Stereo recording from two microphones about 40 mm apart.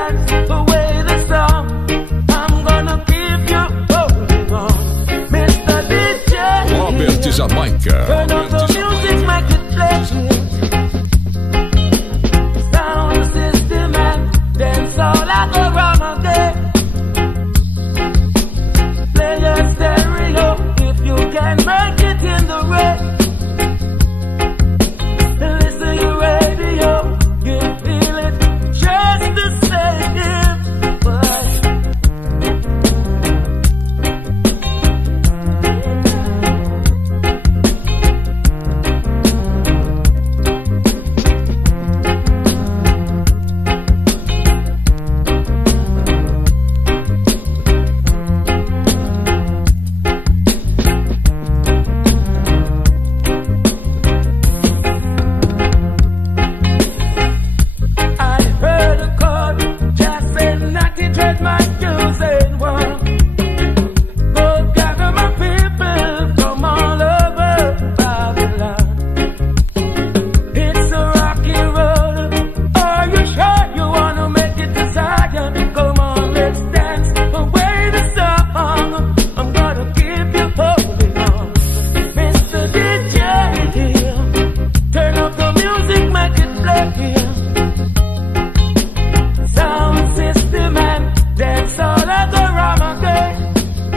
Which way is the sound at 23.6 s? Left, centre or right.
Right.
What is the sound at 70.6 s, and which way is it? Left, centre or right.
Music, right.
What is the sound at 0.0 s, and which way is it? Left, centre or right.
Music, right.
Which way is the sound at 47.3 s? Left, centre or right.
Right.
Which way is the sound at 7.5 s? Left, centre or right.
Right.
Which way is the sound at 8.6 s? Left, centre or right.
Right.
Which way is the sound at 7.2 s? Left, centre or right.
Centre.